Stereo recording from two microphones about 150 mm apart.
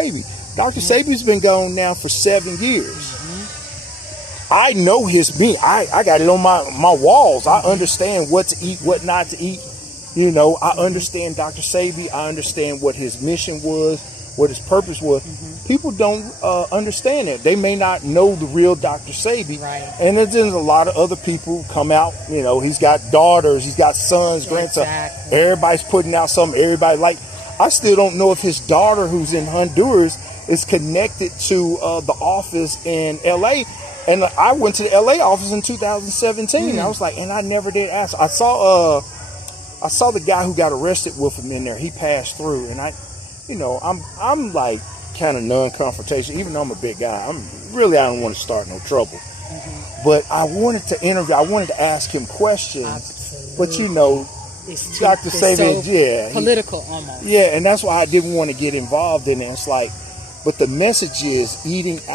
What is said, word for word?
Sebi. Doctor Mm-hmm. Sebi's been gone now for seven years. Mm-hmm. I know his being. I, I got it on my, my walls. Mm-hmm. I understand what to eat, what not to eat. You know, I understand Doctor Sebi. I understand what his mission was, what his purpose was. Mm-hmm. People don't uh, understand it. They may not know the real Doctor Sebi. Right. And then there's a lot of other people come out. You know, he's got daughters, he's got sons, grandsons. Exactly. Everybody's putting out something. Everybody like. I still don't know if his daughter, who's in Honduras, is connected to uh, the office in L A. And I went to the L A office in two thousand seventeen. Mm. I was like, and I never did ask. I saw. Uh, I saw the guy who got arrested with him in there. He passed through, and I, you know, I'm I'm like kind of non-confrontation. Even though I'm a big guy, I'm really I don't want to start no trouble. Mm-hmm. But I wanted to interview. I wanted to ask him questions. Absolutely. But you know, it's too, Doctor Sebi, so yeah, political he, almost. Yeah, and that's why I didn't want to get involved in it. It's like, but the message is eating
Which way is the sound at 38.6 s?
25° left (ahead or behind).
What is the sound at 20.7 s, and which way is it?
Speech, 40° left (ahead or behind).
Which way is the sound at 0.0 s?
35° left (ahead or behind).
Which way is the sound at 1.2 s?
35° left (ahead or behind).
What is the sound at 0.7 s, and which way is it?
Speech, 50° left (ahead or behind).